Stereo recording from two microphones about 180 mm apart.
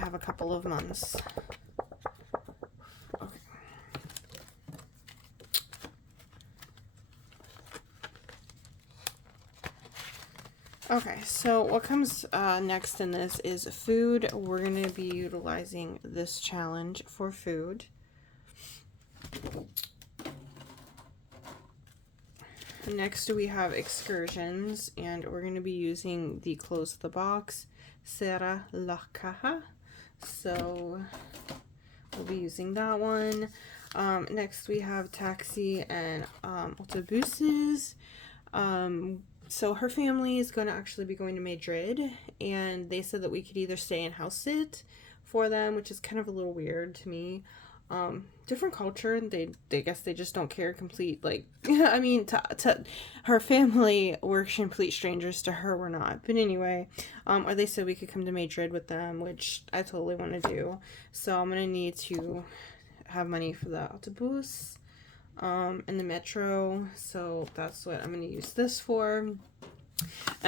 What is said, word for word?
have a couple of months. Okay. Okay, so what comes uh, next in this is food. We're going to be utilizing this challenge for food. Next we have excursions, and we're going to be using the Close the Box, Serra la Caja. So we'll be using that one. Um, next we have taxi and um, autobuses. Um, So her family is going to actually be going to Madrid, and they said that we could either stay and house sit for them, which is kind of a little weird to me. Um, different culture, and they, they guess they just don't care. Complete, like, I mean, to, to her family, we're complete strangers. To her, we're not. But anyway, um, or they said we could come to Madrid with them, which I totally want to do. So I'm going to need to have money for the autobus. Um, in the metro, so that's what I'm going to use this for.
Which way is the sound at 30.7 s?
55° left (ahead or behind).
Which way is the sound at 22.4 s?
45° left (ahead or behind).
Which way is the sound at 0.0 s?
45° left (ahead or behind).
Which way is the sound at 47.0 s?
50° left (ahead or behind).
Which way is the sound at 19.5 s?
55° left (ahead or behind).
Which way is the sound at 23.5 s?
50° left (ahead or behind).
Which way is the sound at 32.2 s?
50° left (ahead or behind).